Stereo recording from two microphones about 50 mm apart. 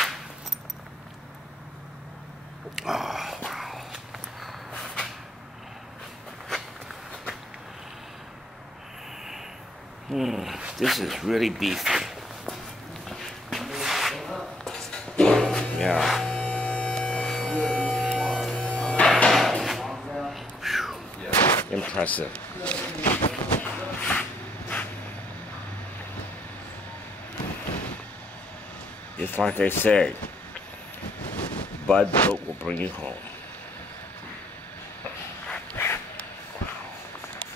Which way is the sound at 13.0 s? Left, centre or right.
Centre.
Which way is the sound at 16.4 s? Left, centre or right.
Left.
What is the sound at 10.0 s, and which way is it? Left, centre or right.
Speech, centre.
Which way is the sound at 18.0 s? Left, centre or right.
Centre.